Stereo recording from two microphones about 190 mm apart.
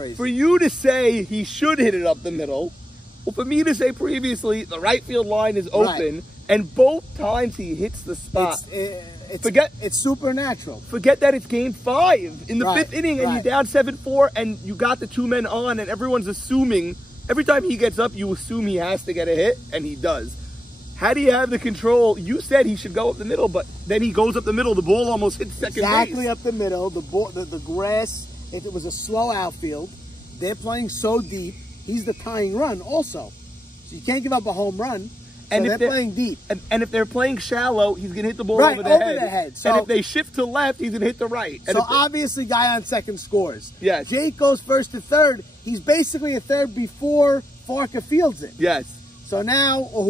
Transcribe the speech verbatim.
For you to say he should hit it up the middle, well, for me to say previously the right field line is open, right. and both times he hits the spot. It's, it, it's, forget it's supernatural. Forget that it's game five in the right. fifth inning, and right. you're down seven four, and you got the two men on, and everyone's assuming every time he gets up, you assume he has to get a hit, and he does. How do you have the control? You said he should go up the middle, but then he goes up the middle. The ball almost hits second exactly base. Exactly up the middle. The ball, the, the grass. If it was a slow outfield, they're playing so deep. He's the tying run also, so you can't give up a home run. So and if they're, they're playing deep, and, and if they're playing shallow, he's gonna hit the ball right, over the over head. The head. So, and if they shift to left, he's gonna hit the right. And so obviously, guy on second scores. Yes. Jake goes first to third. He's basically a third before Farker fields it. Yes. So now.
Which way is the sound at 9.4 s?
Centre (ahead or behind).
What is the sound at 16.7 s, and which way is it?
Speech, centre (ahead or behind).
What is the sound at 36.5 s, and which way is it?
Speech, centre (ahead or behind).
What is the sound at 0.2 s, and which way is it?
Speech, centre (ahead or behind).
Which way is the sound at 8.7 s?
20° left (ahead or behind).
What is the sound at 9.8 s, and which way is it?
Speech, 20° left (ahead or behind).